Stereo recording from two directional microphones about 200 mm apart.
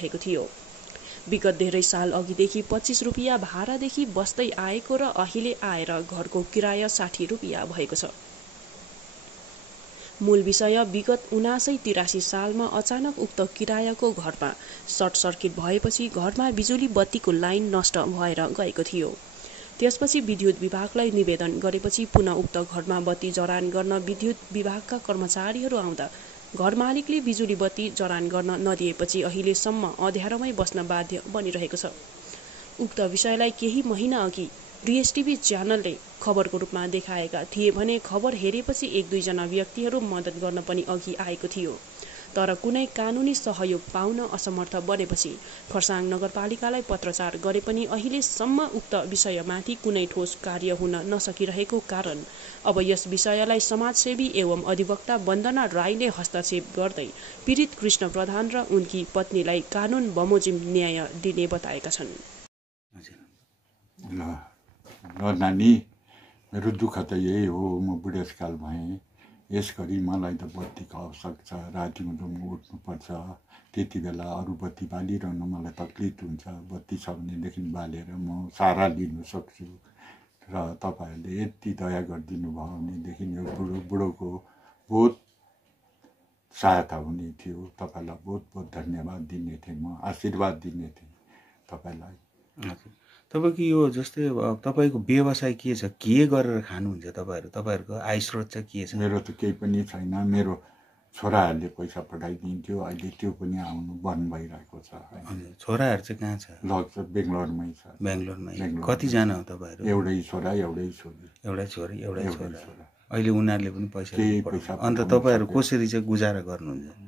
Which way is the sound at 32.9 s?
40° right (ahead or behind).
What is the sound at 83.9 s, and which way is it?
Speech, centre (ahead or behind).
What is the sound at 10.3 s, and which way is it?
Speech, 40° right (ahead or behind).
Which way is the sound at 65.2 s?
5° right (ahead or behind).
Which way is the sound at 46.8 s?
40° right (ahead or behind).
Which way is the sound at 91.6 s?
Centre (ahead or behind).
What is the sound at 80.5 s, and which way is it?
Speech, 5° right (ahead or behind).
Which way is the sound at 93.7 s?
Centre (ahead or behind).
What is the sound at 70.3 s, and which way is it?
Speech, 5° right (ahead or behind).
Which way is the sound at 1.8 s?
40° right (ahead or behind).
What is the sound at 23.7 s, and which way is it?
Speech, 40° right (ahead or behind).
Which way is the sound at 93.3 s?
5° left (ahead or behind).